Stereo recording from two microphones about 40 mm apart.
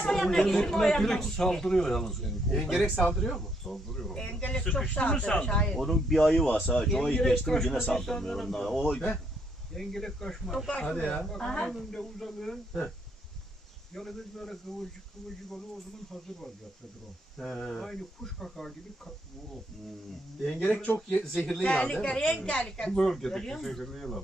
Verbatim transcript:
Engerek saldırıyor yalnız. Engerek saldırıyor mu? Saldırıyor. Engerek çok saldırıyor. Onun bir ayı var sadece. O ayı geçti mi yine saldırmıyor onlar. O engerek kaçmaz. Hadi ya. Önünde uzanıyor. Yalnız böyle kıvırcık kıvırcık oluyor, o zaman hazır vaziyettedir o. He. Aynı kuş kakar gibi vurur. Hmm. Engerek çok zehirli yılan değil mi? Bu bölgedeki zehirli yılan.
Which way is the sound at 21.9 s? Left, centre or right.
Left.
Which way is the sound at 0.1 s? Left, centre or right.
Centre.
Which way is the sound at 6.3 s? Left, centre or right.
Centre.